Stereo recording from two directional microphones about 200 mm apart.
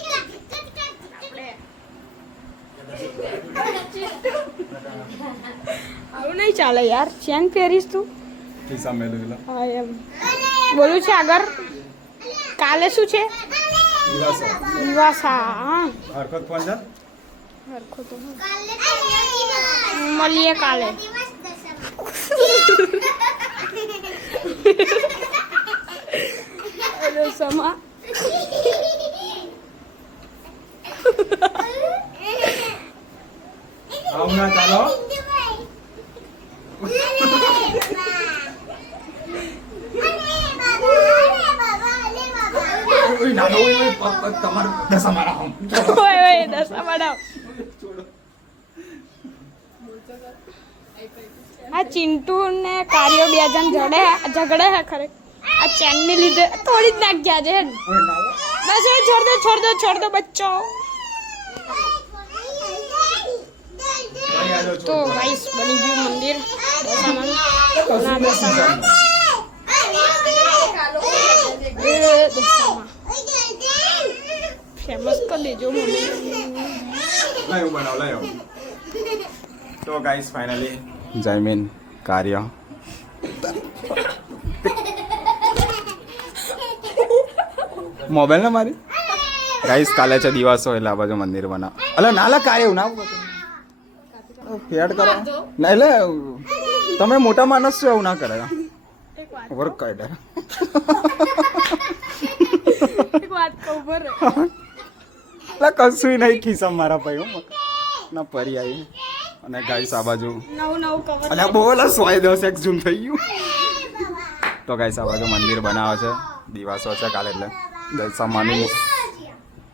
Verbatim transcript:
આવું નહીં ચાલે યાર. ચેન પહેરીશ તું હા એમ બોલું છે. આગળ કાલે શું છે? દિવાસા. હા હરખો તો મળીએ કાલે. હેલો સમા. આવના ચાલો. ઓય નાનો ઓય તમાર દસા મારા હમ. ઓય ઓય દસા મારા. આ ચિંટુ ને કાર્યો બે જણ ઝડે ઝઘડે હે ખરે. આ ચેન ને લીધે થોડી જ નાખ ગયા છે. બસ એ છોડ દો છોડ દો છોડ દો બચ્ચો. તો ગાઈસ બની ગયું મંદિર દશામાં. ના દશામાં એ દશામાં ફેમસ કરી દેજો મમ્મી. લાયો બનાવ લાયો. તો ગાઈસ ફાઇનલી જયમીન કાર્ય મોબાઈલ ના મારી ગાઈસ કાલે છે દિવસો એટલે આ બાજુ મંદિર બનાવ. અલે નાલા કાર્ય ના ફેડ કરો ના એટલે તમે મોટા માણસ છો એવું ના કરે. વર્ક કાઢે એક વાત કહું પર લા કશું નહીં ખિસ્સા મારા ભાઈ ના પરી આવી. અને ગાઈસ આ બાજુ નવ નવ કવર અલે બોલ સો દસ એક ઝૂમ થઈ ગયું. તો ગાઈસ આ બાજુ મંદિર બનાવે છે દિવસો છે કાલે એટલે દશામાની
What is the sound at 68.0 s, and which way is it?
A child's voice, 15° right (ahead or behind).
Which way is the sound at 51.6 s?
Centre (ahead or behind).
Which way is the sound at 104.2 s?
Centre (ahead or behind).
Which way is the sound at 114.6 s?
10° left (ahead or behind).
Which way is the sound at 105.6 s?
5° left (ahead or behind).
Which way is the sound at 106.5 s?
20° right (ahead or behind).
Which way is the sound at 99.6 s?
25° left (ahead or behind).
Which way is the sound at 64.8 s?
Centre (ahead or behind).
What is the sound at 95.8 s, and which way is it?
Speech, 25° left (ahead or behind).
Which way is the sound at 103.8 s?
15° right (ahead or behind).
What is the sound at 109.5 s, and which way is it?
Speech, 5° left (ahead or behind).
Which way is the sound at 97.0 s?
10° left (ahead or behind).